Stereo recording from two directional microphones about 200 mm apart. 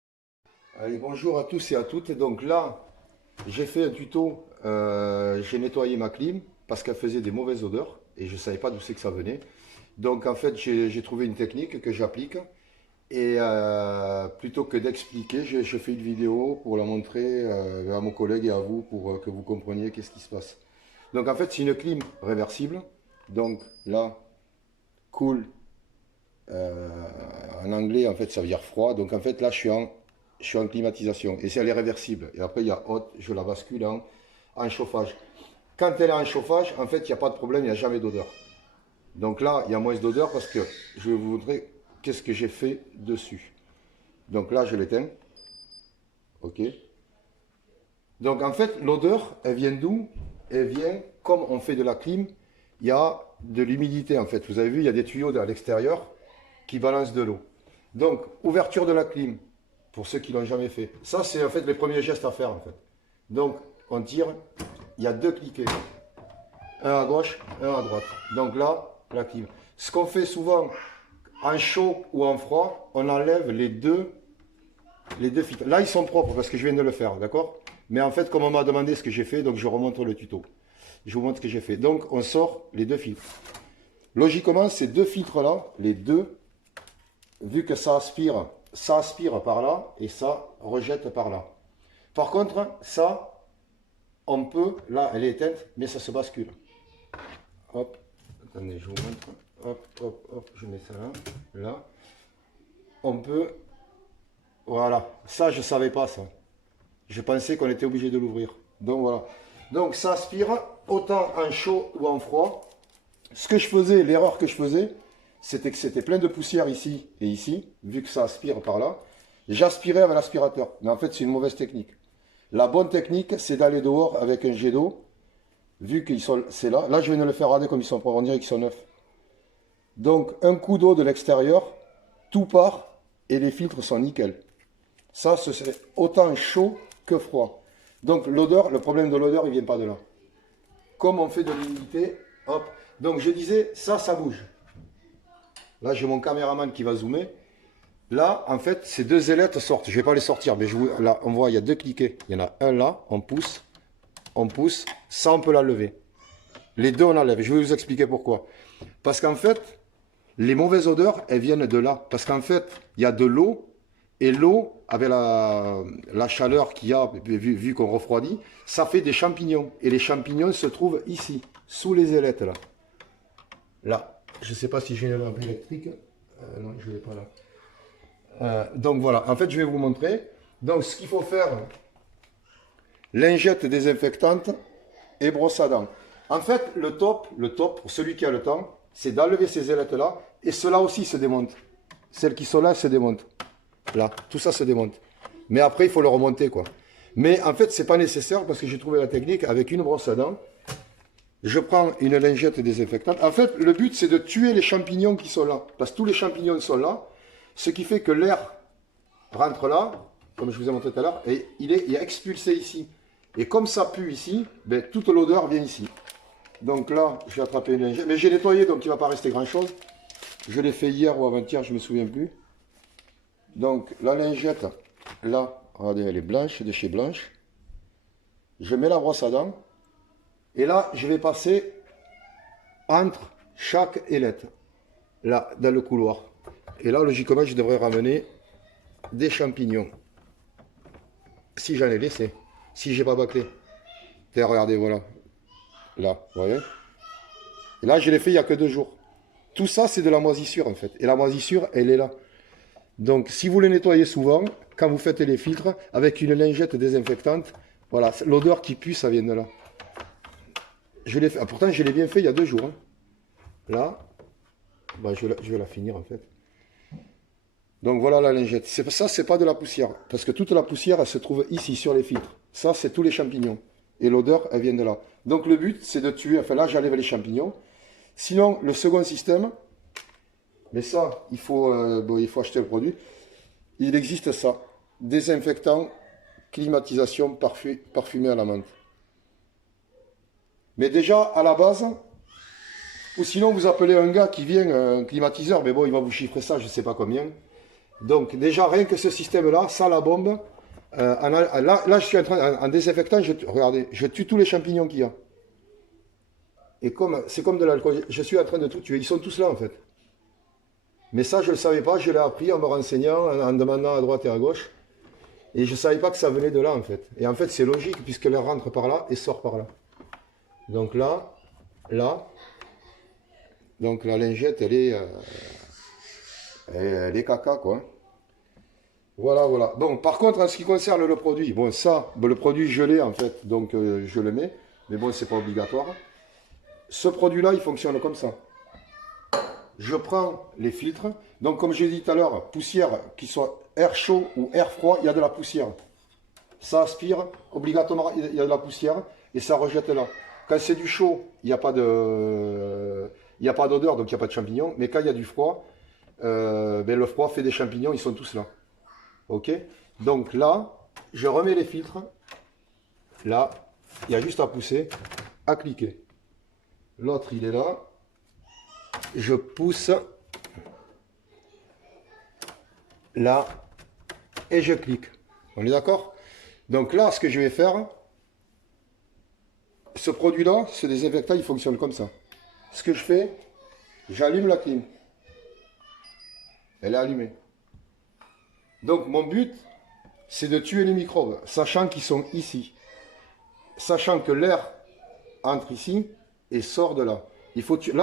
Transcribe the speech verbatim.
Allez, bonjour à tous et à toutes. Donc là, j'ai fait un tuto, euh, j'ai nettoyé ma clim parce qu'elle faisait des mauvaises odeurs et je ne savais pas d'où c'est que ça venait. Donc en fait, j'ai trouvé une technique que j'applique et euh, plutôt que d'expliquer, j'ai fait une vidéo pour la montrer euh, à mon collègue et à vous pour euh, que vous compreniez qu'est-ce qui se passe. Donc en fait, c'est une clim réversible. Donc là, cool, euh, en anglais, en fait, ça veut dire froid. Donc en fait, là, je suis en Je suis en climatisation et si elle est réversible. Et après, il y a haute, je la bascule en, en chauffage. Quand elle est en chauffage, en fait, il n'y a pas de problème, il n'y a jamais d'odeur. Donc là, il y a moins d'odeur parce que je vais vous montrer qu'est-ce que j'ai fait dessus. Donc là, je l'éteins. Ok. Donc en fait, l'odeur, elle vient d'où? Elle vient, comme on fait de la clim, il y a de l'humidité en fait. Vous avez vu, il y a des tuyaux à l'extérieur qui balancent de l'eau. Donc, ouverture de la clim. Pour ceux qui ne l'ont jamais fait. Ça, c'est en fait les premiers gestes à faire en fait. Donc, on tire, il y a deux cliquets. Un à gauche, un à droite. Donc là, la clim. Ce qu'on fait souvent, en chaud ou en froid, on enlève les deux, les deux filtres. Là, ils sont propres parce que je viens de le faire, d'accord? Mais en fait, comme on m'a demandé ce que j'ai fait, donc je remonte le tuto. Je vous montre ce que j'ai fait. Donc, on sort les deux filtres. Logiquement, ces deux filtres-là, les deux, vu que ça aspire, ça aspire par là et ça rejette par là. Par contre, ça, on peut, là, elle est éteinte, mais ça se bascule. Hop, attendez, je vous montre. Hop, hop, hop, je mets ça là, là. On peut, voilà. Ça, je ne savais pas ça. Je pensais qu'on était obligé de l'ouvrir. Donc voilà. Donc ça aspire autant en chaud ou en froid. Ce que je faisais, l'erreur que je faisais, c'était que c'était plein de poussière ici et ici, vu que ça aspire par là. J'aspirais avec l'aspirateur, mais en fait c'est une mauvaise technique. La bonne technique, c'est d'aller dehors avec un jet d'eau, vu qu'ils sont, c'est là. Là, je viens de le faire rader comme ils sont propres, on dirait qu'ils sont neufs. Donc, un coup d'eau de l'extérieur, tout part et les filtres sont nickel. Ça, ce serait autant chaud que froid. Donc, l'odeur, le problème de l'odeur, il ne vient pas de là. Comme on fait de l'humidité, hop. Donc, je disais, ça, ça bouge. Là, j'ai mon caméraman qui va zoomer. Là, en fait, ces deux ailettes sortent. Je ne vais pas les sortir, mais je vous, là, on voit, il y a deux cliquets. Il y en a un là, on pousse, on pousse. Ça, on peut la lever. Les deux, on la lève. Je vais vous expliquer pourquoi. Parce qu'en fait, les mauvaises odeurs, elles viennent de là. Parce qu'en fait, il y a de l'eau. Et l'eau, avec la, la chaleur qu'il y a, vu, vu qu'on refroidit, ça fait des champignons. Et les champignons se trouvent ici, sous les ailettes, là. Là. Je ne sais pas si j'ai une lampe électrique. Euh, non, je ne l'ai pas là. Euh, donc voilà, en fait, je vais vous montrer. Donc, ce qu'il faut faire, lingette désinfectante et brosse à dents. En fait, le top, le top, pour celui qui a le temps, c'est d'enlever ces ailettes-là. Et cela aussi se démonte. Celles qui sont là se démontent. Là, tout ça se démonte. Mais après, il faut le remonter, quoi. Mais en fait, ce n'est pas nécessaire parce que j'ai trouvé la technique avec une brosse à dents. Je prends une lingette désinfectante. En fait, le but, c'est de tuer les champignons qui sont là. Parce que tous les champignons sont là. Ce qui fait que l'air rentre là, comme je vous ai montré tout à l'heure, et il est, il est expulsé ici. Et comme ça pue ici, ben, toute l'odeur vient ici. Donc là, je vais attraper une lingette. Mais j'ai nettoyé, donc il ne va pas rester grand-chose. Je l'ai fait hier ou avant-hier, je ne me souviens plus. Donc la lingette, là, regardez, elle est blanche, de chez Blanche. Je mets la brosse à dents. Et là, je vais passer entre chaque ailette. Là, dans le couloir. Et là, logiquement, je devrais ramener des champignons. Si j'en ai laissé. Si j'ai pas bâclé. Et regardez, voilà. Là, vous voyez. Et là, je l'ai fait il n'y a que deux jours. Tout ça, c'est de la moisissure, en fait. Et la moisissure, elle est là. Donc, si vous le nettoyez souvent, quand vous faites les filtres, avec une lingette désinfectante, voilà, l'odeur qui pue, ça vient de là. Je l'ai fait. Ah, pourtant, je l'ai bien fait il y a deux jours. Hein. Là, bah, je, vais la, je vais la finir, en fait. Donc, voilà la lingette. Ça, c'est pas de la poussière. Parce que toute la poussière, elle se trouve ici, sur les filtres. Ça, c'est tous les champignons. Et l'odeur, elle vient de là. Donc, le but, c'est de tuer. Enfin, là, j'enlève les champignons. Sinon, le second système, mais ça, il faut, euh, bon, il faut acheter le produit. Il existe ça. Désinfectant, climatisation, parfum, parfumé à la menthe. Mais déjà, à la base, ou sinon, vous appelez un gars qui vient, un climatiseur, mais bon, il va vous chiffrer ça, je ne sais pas combien. Donc, déjà, rien que ce système-là, ça, la bombe, euh, en, là, là, je suis en train, en, en désinfectant, je, regardez, je tue tous les champignons qu'il y a. Et comme c'est comme de l'alcool, je suis en train de tout tuer. Ils sont tous là, en fait. Mais ça, je ne le savais pas, je l'ai appris en me renseignant, en, en demandant à droite et à gauche. Et je ne savais pas que ça venait de là, en fait. Et en fait, c'est logique, puisque l'air rentre par là et sort par là. Donc là, là, donc la lingette, elle est, euh, elle est caca, quoi. Voilà, voilà. Bon, par contre, en ce qui concerne le produit, bon, ça, bon, le produit gelé, en fait, donc euh, je le mets, mais bon, c'est pas obligatoire. Ce produit-là, il fonctionne comme ça. Je prends les filtres. Donc, comme j'ai dit tout à l'heure, poussière, qu'il soit air chaud ou air froid, il y a de la poussière. Ça aspire, obligatoirement, il y a de la poussière et ça rejette là. Quand c'est du chaud, il n'y a pas de, il n'y a pas d'odeur, donc il n'y a pas de champignons. Mais quand il y a du froid, euh, ben le froid fait des champignons, ils sont tous là. Ok? Donc là, je remets les filtres. Là, il y a juste à pousser, à cliquer. L'autre, il est là. Je pousse. Là. Et je clique. On est d'accord? Donc là, ce que je vais faire, ce produit-là, ce désinfectant, il fonctionne comme ça. Ce que je fais, j'allume la clim. Elle est allumée. Donc mon but, c'est de tuer les microbes, sachant qu'ils sont ici. Sachant que l'air entre ici et sort de là. Il faut tuer. Là,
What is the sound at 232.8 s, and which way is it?
A man's voice, 40° right (ahead or behind).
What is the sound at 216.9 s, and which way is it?
A man's voice, 30° right (ahead or behind).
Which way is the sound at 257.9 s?
45° right (ahead or behind).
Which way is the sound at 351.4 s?
35° right (ahead or behind).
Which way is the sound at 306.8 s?
35° right (ahead or behind).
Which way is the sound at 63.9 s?
30° right (ahead or behind).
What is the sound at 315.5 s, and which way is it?
Speech, 35° right (ahead or behind).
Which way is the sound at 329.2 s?
45° right (ahead or behind).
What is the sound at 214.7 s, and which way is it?
A man's voice, 30° right (ahead or behind).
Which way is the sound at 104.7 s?
30° right (ahead or behind).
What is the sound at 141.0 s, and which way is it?
Speech, 30° right (ahead or behind).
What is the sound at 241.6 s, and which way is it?
Speech, 55° right (ahead or behind).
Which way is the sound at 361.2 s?
20° right (ahead or behind).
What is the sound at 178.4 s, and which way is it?
Speech, 45° right (ahead or behind).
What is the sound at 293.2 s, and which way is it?
Speech, 40° right (ahead or behind).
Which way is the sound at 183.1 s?
50° right (ahead or behind).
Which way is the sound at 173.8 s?
35° right (ahead or behind).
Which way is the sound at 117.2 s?
30° right (ahead or behind).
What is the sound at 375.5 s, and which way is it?
Speech, 55° right (ahead or behind).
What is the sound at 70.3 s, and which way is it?
A man's voice, 35° right (ahead or behind).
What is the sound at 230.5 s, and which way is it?
Speech, 25° right (ahead or behind).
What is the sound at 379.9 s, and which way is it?
Speech, 45° right (ahead or behind).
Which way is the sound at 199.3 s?
45° right (ahead or behind).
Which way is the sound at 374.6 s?
40° right (ahead or behind).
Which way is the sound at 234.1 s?
40° right (ahead or behind).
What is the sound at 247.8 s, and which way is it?
Speech, 40° right (ahead or behind).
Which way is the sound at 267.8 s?
50° right (ahead or behind).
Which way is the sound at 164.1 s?
50° right (ahead or behind).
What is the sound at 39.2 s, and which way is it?
Speech, 35° right (ahead or behind).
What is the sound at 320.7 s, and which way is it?
Speech, 40° right (ahead or behind).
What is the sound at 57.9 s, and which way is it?
Speech, 40° right (ahead or behind).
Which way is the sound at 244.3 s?
55° right (ahead or behind).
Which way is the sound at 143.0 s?
35° right (ahead or behind).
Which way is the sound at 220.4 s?
50° right (ahead or behind).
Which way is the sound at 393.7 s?
35° right (ahead or behind).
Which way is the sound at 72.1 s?
35° right (ahead or behind).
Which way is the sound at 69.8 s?
35° right (ahead or behind).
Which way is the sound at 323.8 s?
50° right (ahead or behind).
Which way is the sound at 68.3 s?
25° right (ahead or behind).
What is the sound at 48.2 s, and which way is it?
Speech, 35° right (ahead or behind).